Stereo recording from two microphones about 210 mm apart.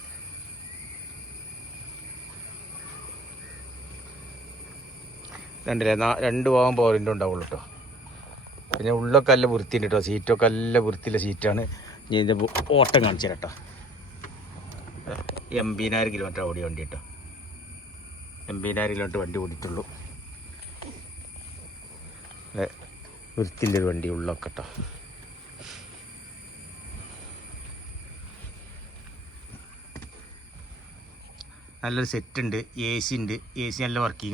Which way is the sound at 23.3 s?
15° left (ahead or behind).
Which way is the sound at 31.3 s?
Centre (ahead or behind).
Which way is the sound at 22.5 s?
Centre (ahead or behind).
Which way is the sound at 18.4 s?
10° left (ahead or behind).